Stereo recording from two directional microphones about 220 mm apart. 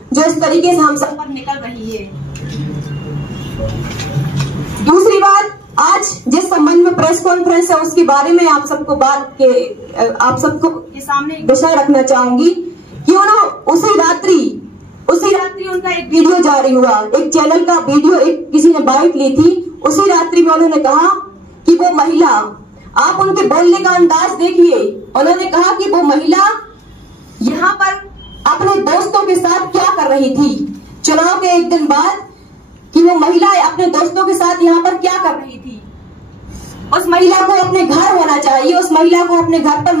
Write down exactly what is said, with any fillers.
जो इस तरीके से हम सब पर निकल रही है। दूसरी बात, आज जिस संबंध में प्रेस कॉन्फ्रेंस है उसके बारे में आप सबको बात के आप सबको के सामने एक विषय रखना चाहूंगी। क्यों ना उसी रात्रि उसी रात्रि उनका एक वीडियो जारी हुआ, एक चैनल का वीडियो, एक किसी ने बाइट ली थी। उसी रात्रि में उन्होंने कहा कि वो महिला, आप उनके बोलने का अंदाज देखिए, उन्होंने कहा कि वो महिला यहाँ पर अपने दोस्तों के साथ क्या कर रही थी। चुनाव के एक दिन बाद कि वो महिला अपने दोस्तों के साथ यहाँ पर क्या कर रही थी। उस महिला को अपने घर होना चाहिए, उस महिला को अपने घर पर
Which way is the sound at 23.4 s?
25° right (ahead or behind).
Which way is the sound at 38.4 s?
25° right (ahead or behind).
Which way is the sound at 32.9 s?
25° right (ahead or behind).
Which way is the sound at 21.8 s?
25° right (ahead or behind).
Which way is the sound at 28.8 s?
25° right (ahead or behind).